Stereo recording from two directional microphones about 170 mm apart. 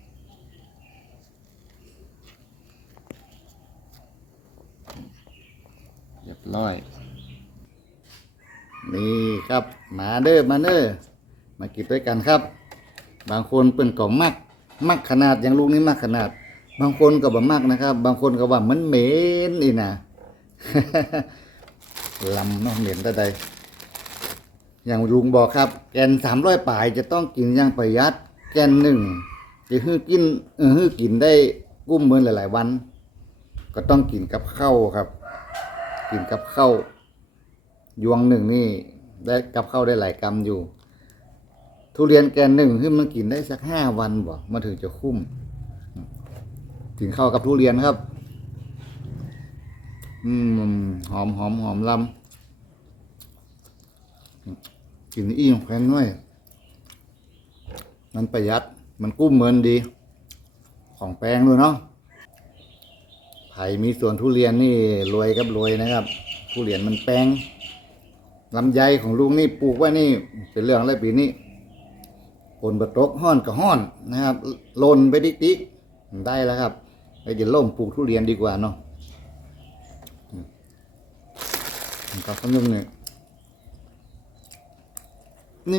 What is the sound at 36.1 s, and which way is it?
Speech, 25° left (ahead or behind).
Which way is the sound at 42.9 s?
25° left (ahead or behind).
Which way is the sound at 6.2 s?
35° left (ahead or behind).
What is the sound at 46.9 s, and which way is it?
Speech, 30° left (ahead or behind).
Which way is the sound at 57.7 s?
25° left (ahead or behind).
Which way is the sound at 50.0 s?
30° left (ahead or behind).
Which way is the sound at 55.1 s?
25° left (ahead or behind).